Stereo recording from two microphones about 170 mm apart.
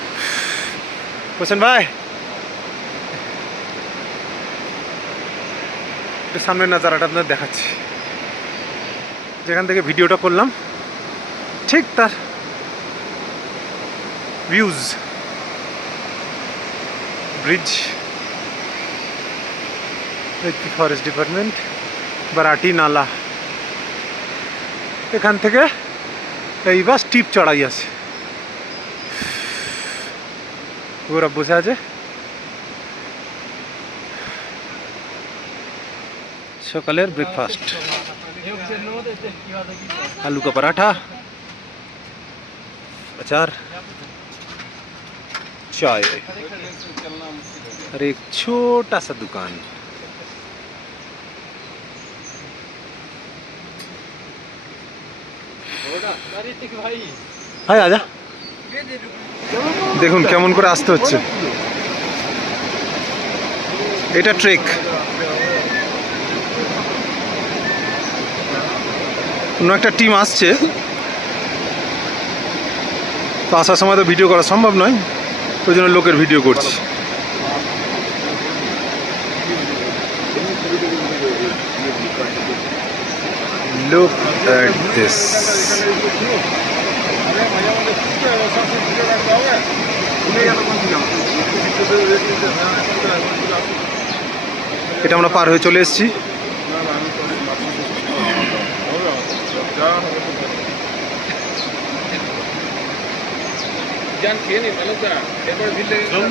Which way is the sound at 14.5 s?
5° left (ahead or behind).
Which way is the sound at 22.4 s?
5° left (ahead or behind).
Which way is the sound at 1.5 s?
5° left (ahead or behind).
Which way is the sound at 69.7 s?
Centre (ahead or behind).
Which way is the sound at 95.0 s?
Centre (ahead or behind).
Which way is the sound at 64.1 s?
Centre (ahead or behind).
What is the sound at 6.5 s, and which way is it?
Speech, 15° left (ahead or behind).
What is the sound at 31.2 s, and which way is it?
Speech, 5° left (ahead or behind).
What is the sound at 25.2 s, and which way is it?
Speech, 5° left (ahead or behind).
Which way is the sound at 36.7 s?
5° left (ahead or behind).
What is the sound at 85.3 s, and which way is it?
Hiss, 20° right (ahead or behind).